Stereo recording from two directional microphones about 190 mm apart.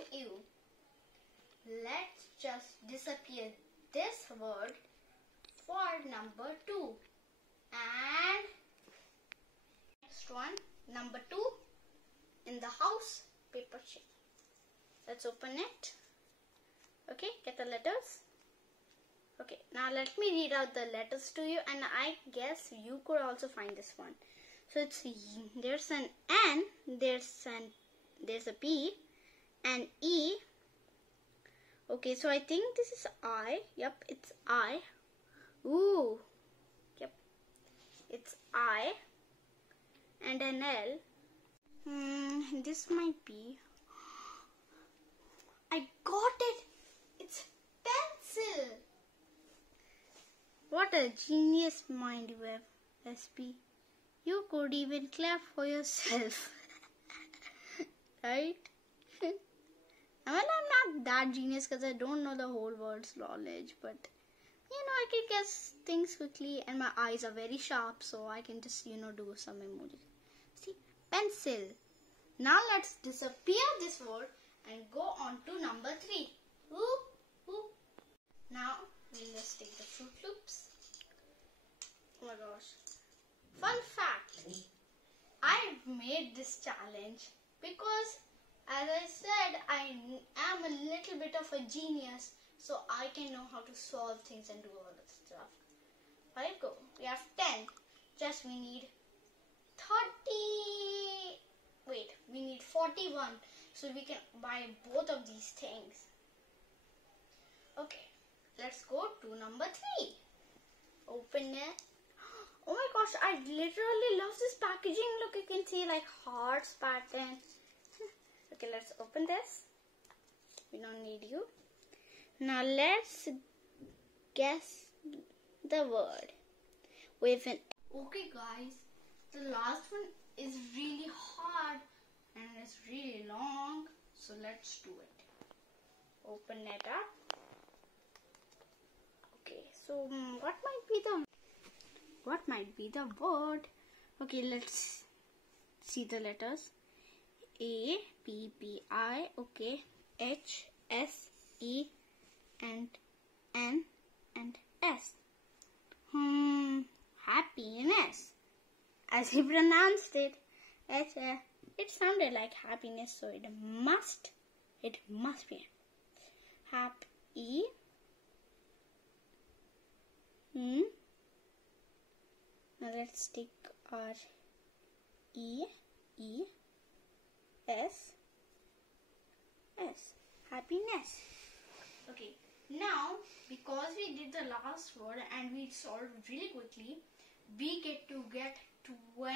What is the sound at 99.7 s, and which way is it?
Child singing, centre (ahead or behind).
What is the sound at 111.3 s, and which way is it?
Speech, 5° left (ahead or behind).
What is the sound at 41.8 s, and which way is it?
Speech, centre (ahead or behind).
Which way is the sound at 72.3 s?
10° left (ahead or behind).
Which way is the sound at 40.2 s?
10° left (ahead or behind).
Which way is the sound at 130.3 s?
5° left (ahead or behind).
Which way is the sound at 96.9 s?
5° left (ahead or behind).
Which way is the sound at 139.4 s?
15° left (ahead or behind).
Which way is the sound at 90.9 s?
Centre (ahead or behind).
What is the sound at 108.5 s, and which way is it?
A woman's voice, centre (ahead or behind).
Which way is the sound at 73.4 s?
5° left (ahead or behind).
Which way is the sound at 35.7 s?
10° left (ahead or behind).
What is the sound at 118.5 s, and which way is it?
A woman's voice, 10° left (ahead or behind).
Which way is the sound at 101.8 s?
Centre (ahead or behind).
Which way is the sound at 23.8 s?
10° left (ahead or behind).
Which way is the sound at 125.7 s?
Centre (ahead or behind).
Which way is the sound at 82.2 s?
Centre (ahead or behind).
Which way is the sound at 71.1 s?
Centre (ahead or behind).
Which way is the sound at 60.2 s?
Centre (ahead or behind).